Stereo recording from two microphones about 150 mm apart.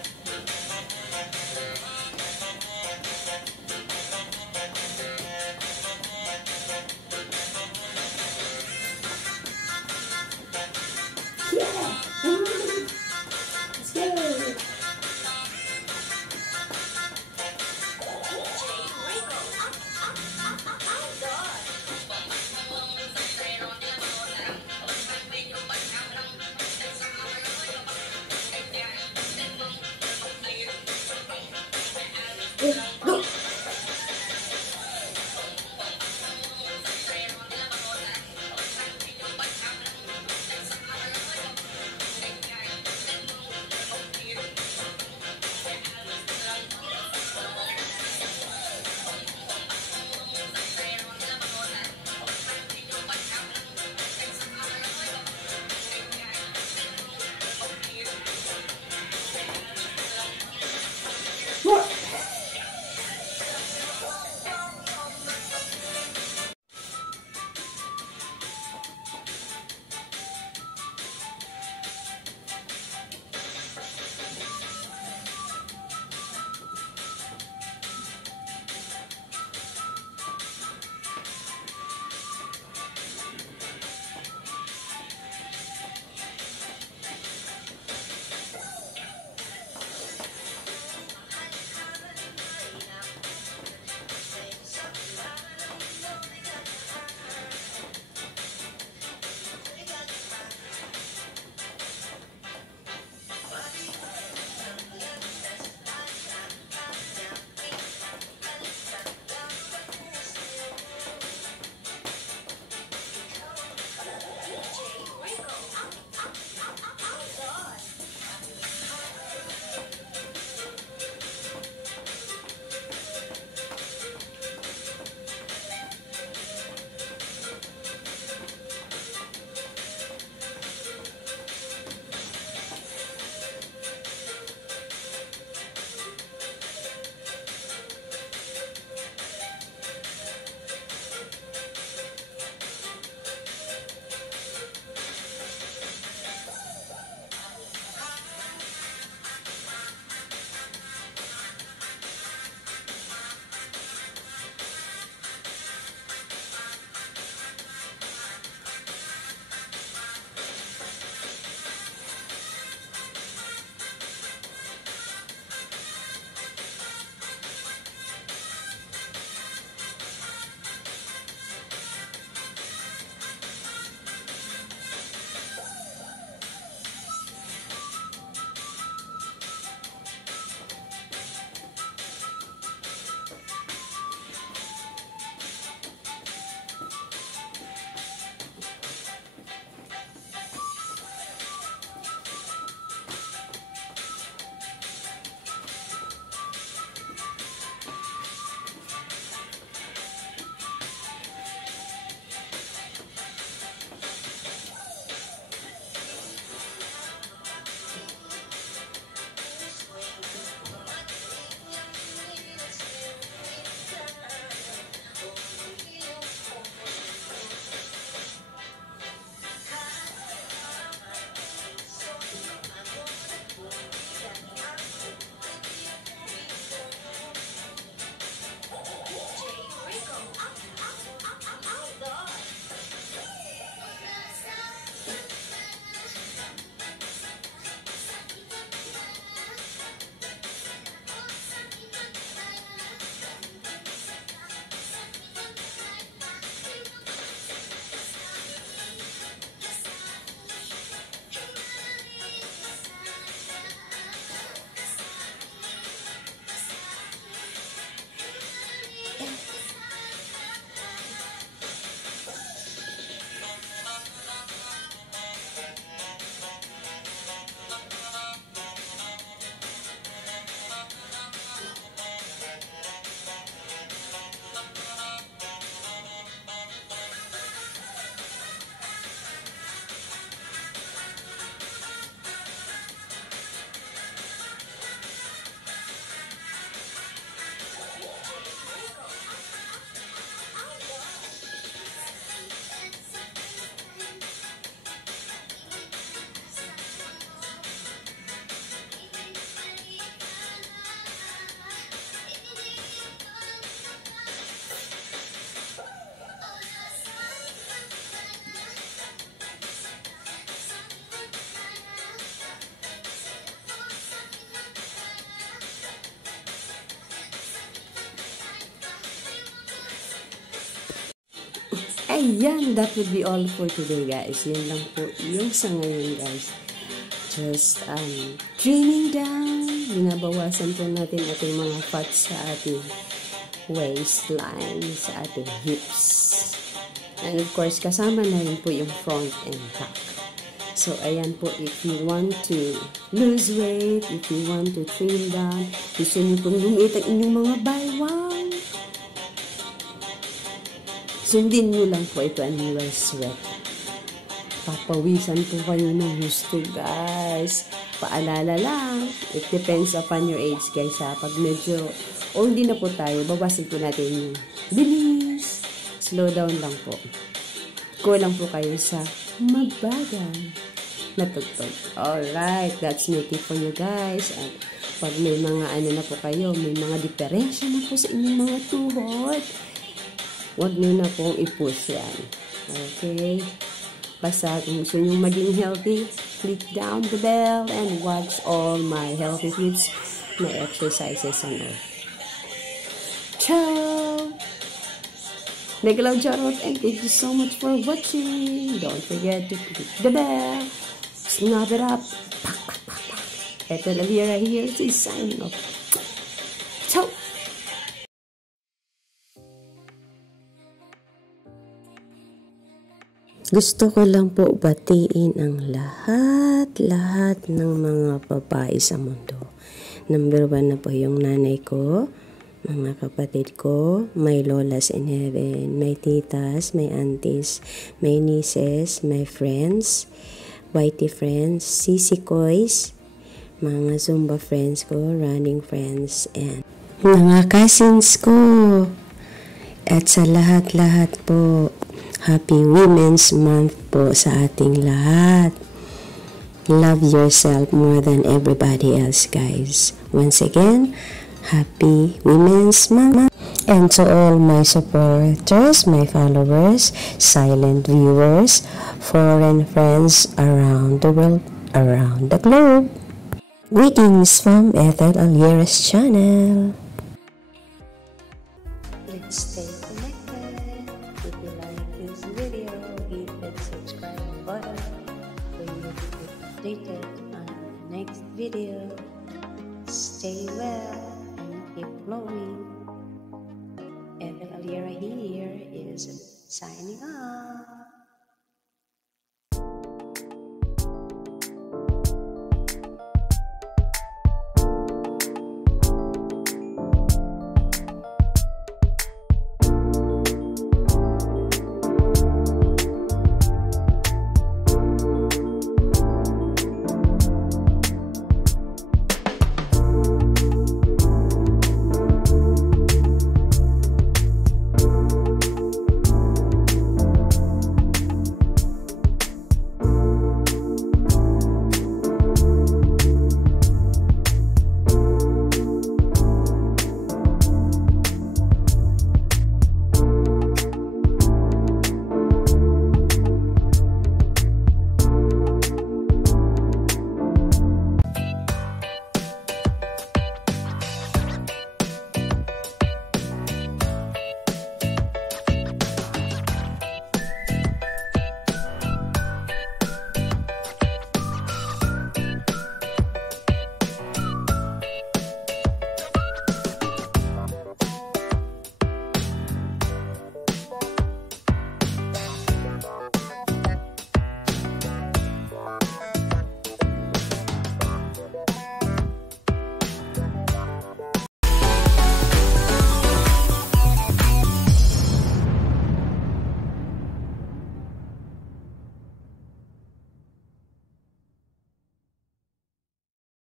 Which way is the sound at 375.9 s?
40° right (ahead or behind).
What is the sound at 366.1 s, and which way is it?
Music, 40° right (ahead or behind).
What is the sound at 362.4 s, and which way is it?
Speech, 10° right (ahead or behind).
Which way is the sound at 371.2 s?
40° right (ahead or behind).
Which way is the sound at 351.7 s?
40° right (ahead or behind).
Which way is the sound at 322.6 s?
40° right (ahead or behind).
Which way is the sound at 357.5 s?
15° right (ahead or behind).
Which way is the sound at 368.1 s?
15° right (ahead or behind).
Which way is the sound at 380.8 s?
40° right (ahead or behind).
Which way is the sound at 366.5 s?
40° right (ahead or behind).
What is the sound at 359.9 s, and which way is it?
Speech, 10° right (ahead or behind).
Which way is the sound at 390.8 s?
5° right (ahead or behind).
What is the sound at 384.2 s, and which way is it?
Speech, 10° right (ahead or behind).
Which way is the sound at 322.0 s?
35° right (ahead or behind).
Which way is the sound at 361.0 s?
40° right (ahead or behind).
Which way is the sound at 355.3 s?
40° right (ahead or behind).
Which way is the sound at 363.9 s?
40° right (ahead or behind).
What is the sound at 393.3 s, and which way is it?
Music, 10° right (ahead or behind).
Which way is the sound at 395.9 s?
10° right (ahead or behind).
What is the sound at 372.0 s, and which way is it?
Speech, 10° right (ahead or behind).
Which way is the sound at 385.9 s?
10° right (ahead or behind).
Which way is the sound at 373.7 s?
10° right (ahead or behind).